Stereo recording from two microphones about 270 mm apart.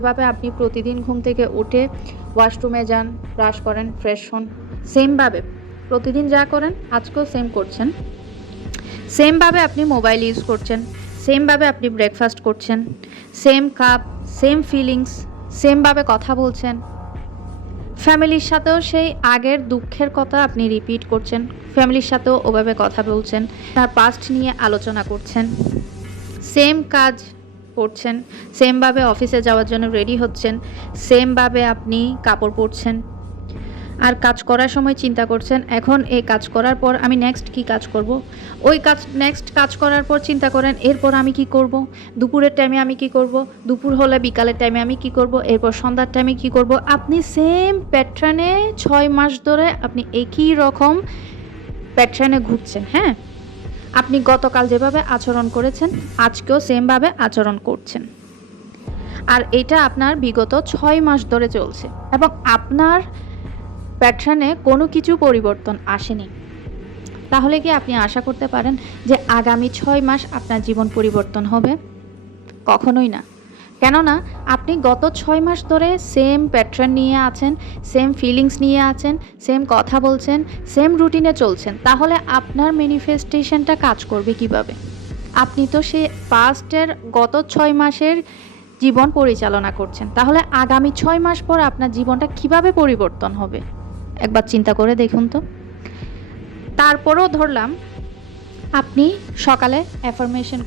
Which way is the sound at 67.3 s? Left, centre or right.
Right.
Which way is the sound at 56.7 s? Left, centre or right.
Right.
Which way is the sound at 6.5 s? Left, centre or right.
Right.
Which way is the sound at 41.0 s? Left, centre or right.
Right.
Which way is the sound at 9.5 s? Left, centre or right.
Right.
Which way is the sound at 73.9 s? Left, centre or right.
Right.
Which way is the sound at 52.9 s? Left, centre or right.
Right.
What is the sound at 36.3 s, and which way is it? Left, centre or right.
A woman's voice, right.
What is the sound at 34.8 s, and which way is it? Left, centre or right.
A woman's voice, right.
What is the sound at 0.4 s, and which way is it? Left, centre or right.
A woman's voice, right.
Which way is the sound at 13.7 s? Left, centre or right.
Right.